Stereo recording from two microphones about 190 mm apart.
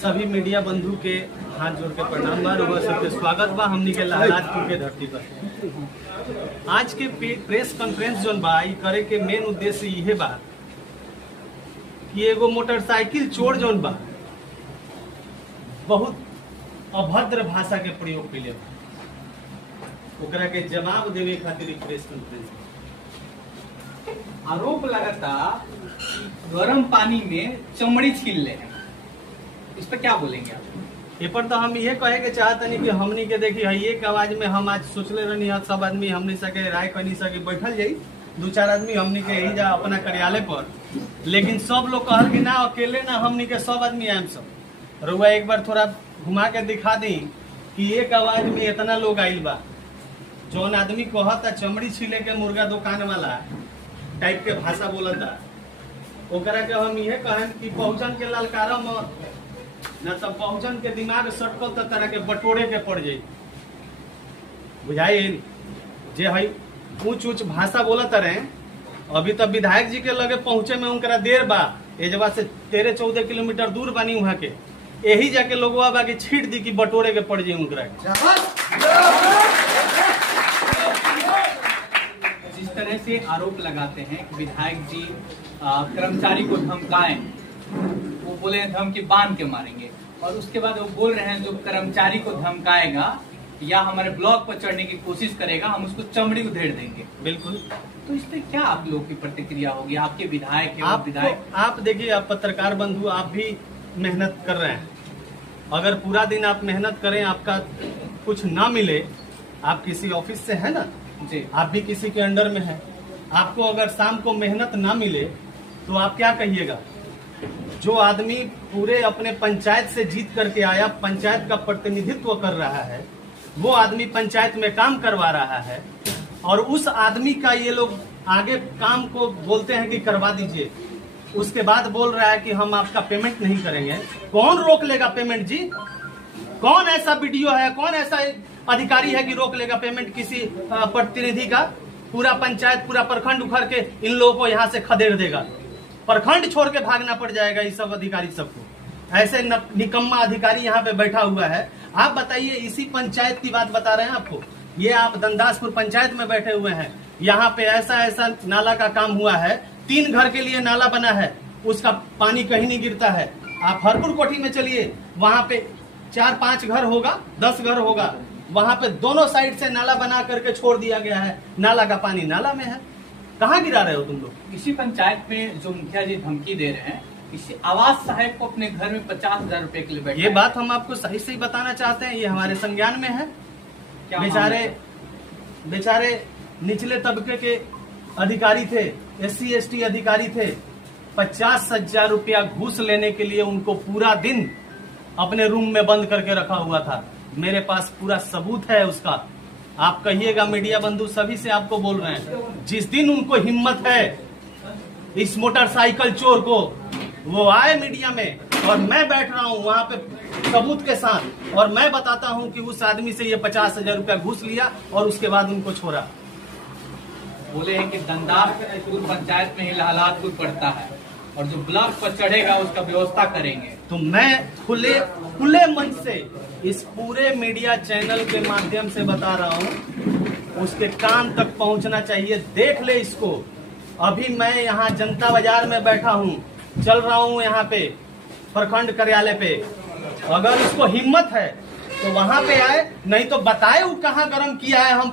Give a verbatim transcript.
सभी मीडिया बंधु के हाथ जोड़ के प्रणाम बा, रउआ सबके स्वागत बा हमनी के लहराजपुर के धरती पर। आज के प्रेस कॉन्फ्रेंस जोन बा ई करे के मेन उद्देश्य इहे बा कि एगो मोटरसाइकिल चोर जोन बा बहुत अभद्र भाषा के प्रयोग कैले बा, ओकरा के जवाब देवे खातिर प्रेस कॉन्फ्रेंस आरोप लगाता गर्म पानी में चमड़ी छील ले, इस पर क्या बोलेंगे आप? ये पर तो हम ये कहे के चाहते नहीं कि हमनी के देखी है एक आवाज में हम आज सोचले रहनी है सब आदमी हमनी सके राय करनी सके बैठल जाई दो चार आदमी हमनी के यही जा अपना कार्यालय पर, लेकिन सब लोग कहल कि ना अकेले ना हमनी के सब आदमी आयम सब रुआ एक बार थोड़ा घुमा के दिखा दी कि एक आवाज में इतना लोग आइल बा। जौन आदमी कहता चमड़ी छीले के मुर्गा दुकान वाला टाइप के भाषा बोलता ओकरा के हम ये कहें कि बहुजन के ललकारा मत न तो बहुजन के दिमाग सटकल तो तरह के बटोरे के पड़ जाये बुझाई जे है ऊंच ऊंच भाषा बोलत रहे। अभी तो विधायक जी के लगे पहुंचे में उनकरा देर बा, एजवा से तेरह चौदह किलोमीटर दूर बानी वहां के यही जाके लोगवा बाकी छीट दी कि बटोरे के पड़ जाये उनकरा। जिस तरह से आरोप लगाते हैं कि विधायक जी कर्मचारी को धमकाएं, वो बोले धमकी बांध के मारेंगे, और उसके बाद वो बोल रहे हैं जो कर्मचारी को धमकाएगा या हमारे ब्लॉक पर चढ़ने की कोशिश करेगा हम उसको चमड़ी उधेड़ देंगे। बिल्कुल, तो इस पे क्या आप लोगों की प्रतिक्रिया होगी? आपके विधायक है, आप विधायक आप देखिए, आप पत्रकार बंधु आप भी मेहनत कर रहे हैं, अगर पूरा दिन आप मेहनत करें आपका कुछ ना मिले, आप किसी ऑफिस से है ना जी, आप भी किसी के अंडर में है, आपको अगर शाम को मेहनत ना मिले तो आप क्या कहिएगा? जो आदमी पूरे अपने पंचायत से जीत करके आया, पंचायत का प्रतिनिधित्व कर रहा है, वो आदमी पंचायत में काम करवा रहा है और उस आदमी का ये लोग आगे काम को बोलते हैं कि करवा दीजिए, उसके बाद बोल रहा है कि हम आपका पेमेंट नहीं करेंगे। कौन रोक लेगा पेमेंट जी? कौन ऐसा वीडियो है, कौन ऐसा अधिकारी है कि रोक लेगा पेमेंट किसी प्रतिनिधि का? पूरा पंचायत पूरा प्रखंड उखड़ के इन लोगों को यहाँ से खदेड़ देगा, प्रखंड छोड़ के भागना पड़ जाएगा इस सब अधिकारी सबको। ऐसे निकम्मा अधिकारी यहाँ पे बैठा हुआ है। आप बताइए, इसी पंचायत की बात बता रहे हैं आपको, ये आप दंदासपुर पंचायत में बैठे हुए हैं, यहाँ पे ऐसा ऐसा नाला का काम हुआ है, तीन घर के लिए नाला बना है, उसका पानी कहीं नहीं गिरता है। आप हरपुर कोठी में चलिए, वहां पे चार पांच घर होगा, दस घर होगा, वहां पे दोनों साइड से नाला बना करके छोड़ दिया गया है, नाला का पानी नाला में है। कहाँ गिरा रहे हो तुम लोग? इसी पंचायत में जो मुखिया जी धमकी दे रहे हैं, इसी आवास सहायक को अपने घर में पचास हजार रूपए के लिए बैठे, ये बात हम आपको सही सही बताना चाहते हैं, ये हमारे संज्ञान में है। बेचारे बेचारे निचले तबके के अधिकारी थे, एस सी एस टी अधिकारी थे, पचास हजार रुपया घूस लेने के लिए उनको पूरा दिन अपने रूम में बंद करके रखा हुआ था। मेरे पास पूरा सबूत है उसका, आप कहिएगा मीडिया बंधु सभी से आपको बोल रहे हैं, जिस दिन उनको हिम्मत है इस मोटरसाइकिल चोर को, वो आए मीडिया में और मैं बैठ रहा हूँ वहां पे सबूत के साथ और मैं बताता हूँ कि उस आदमी से ये पचास हजार रुपया घूस लिया और उसके बाद उनको छोड़ा। बोले हैं कि दंदासपुर पंचायत में ही लहलादपुर पड़ता है और जो ब्लॉक पर चढ़ेगा उसका व्यवस्था करेंगे। तो मैं खुले खुले मन से इस पूरे मीडिया चैनल के माध्यम से बता रहा हूँ, उसके कान तक पहुँचना चाहिए, देख ले इसको। अभी मैं यहाँ जनता बाजार में बैठा हूँ, चल रहा हूँ यहाँ पे प्रखंड कार्यालय पे, अगर उसको हिम्मत है तो वहां पे आए, नहीं तो बताए वो कहाँ गरम किया है, हम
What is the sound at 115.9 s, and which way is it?
Speech, 10° right (ahead or behind).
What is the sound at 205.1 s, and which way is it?
A man's voice, centre (ahead or behind).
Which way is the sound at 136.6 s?
10° right (ahead or behind).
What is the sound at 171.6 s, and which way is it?
Speech, 15° right (ahead or behind).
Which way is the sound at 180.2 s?
5° right (ahead or behind).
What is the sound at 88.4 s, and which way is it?
A man's voice, 55° right (ahead or behind).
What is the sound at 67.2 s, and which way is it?
A man's voice, 10° right (ahead or behind).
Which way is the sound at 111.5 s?
25° right (ahead or behind).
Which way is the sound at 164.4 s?
40° right (ahead or behind).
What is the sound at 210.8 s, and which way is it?
A woman's voice, 20° right (ahead or behind).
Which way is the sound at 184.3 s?
10° right (ahead or behind).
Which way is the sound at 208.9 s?
15° right (ahead or behind).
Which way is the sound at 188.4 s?
15° right (ahead or behind).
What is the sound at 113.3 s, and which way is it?
Speech, 40° right (ahead or behind).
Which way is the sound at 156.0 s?
10° right (ahead or behind).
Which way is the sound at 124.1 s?
10° right (ahead or behind).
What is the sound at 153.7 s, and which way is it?
A man's voice, 15° right (ahead or behind).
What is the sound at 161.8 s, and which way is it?
A man's voice, 20° right (ahead or behind).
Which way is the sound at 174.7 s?
50° right (ahead or behind).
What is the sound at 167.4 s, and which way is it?
A man's voice, 50° right (ahead or behind).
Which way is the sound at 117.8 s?
15° right (ahead or behind).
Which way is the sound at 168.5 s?
25° right (ahead or behind).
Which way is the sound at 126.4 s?
15° right (ahead or behind).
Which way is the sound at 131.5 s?
15° right (ahead or behind).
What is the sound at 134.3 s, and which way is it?
A man's voice, 15° right (ahead or behind).